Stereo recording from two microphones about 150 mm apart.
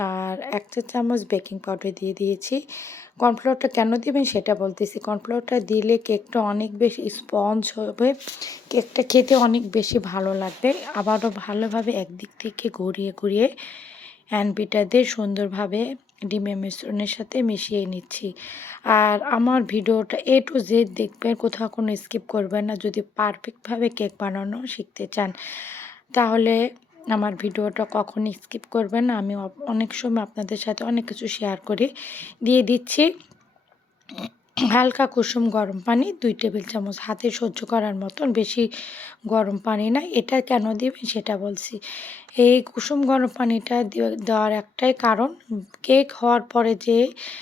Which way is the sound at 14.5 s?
10° left (ahead or behind).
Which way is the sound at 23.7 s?
10° left (ahead or behind).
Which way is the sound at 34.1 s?
5° left (ahead or behind).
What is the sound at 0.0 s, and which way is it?
A woman's voice, 15° left (ahead or behind).